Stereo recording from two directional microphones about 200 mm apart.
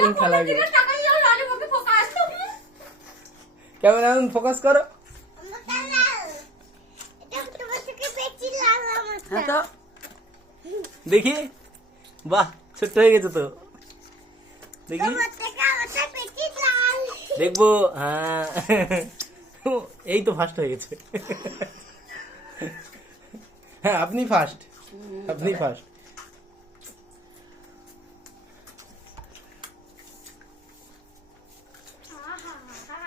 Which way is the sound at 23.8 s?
10° right (ahead or behind).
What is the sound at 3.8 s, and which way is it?
Speech, 10° right (ahead or behind).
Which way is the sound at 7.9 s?
35° right (ahead or behind).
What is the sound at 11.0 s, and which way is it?
Hoot, 5° right (ahead or behind).